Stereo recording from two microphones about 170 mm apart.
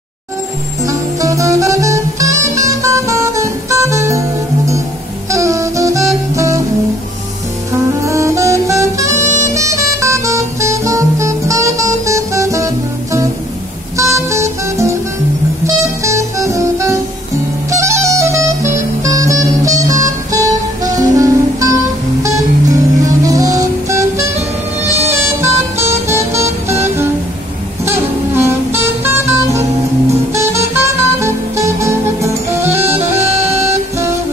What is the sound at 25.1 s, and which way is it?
Music, 15° right (ahead or behind).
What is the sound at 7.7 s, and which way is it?
Music, 15° right (ahead or behind).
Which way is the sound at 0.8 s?
20° right (ahead or behind).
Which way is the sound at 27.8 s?
15° right (ahead or behind).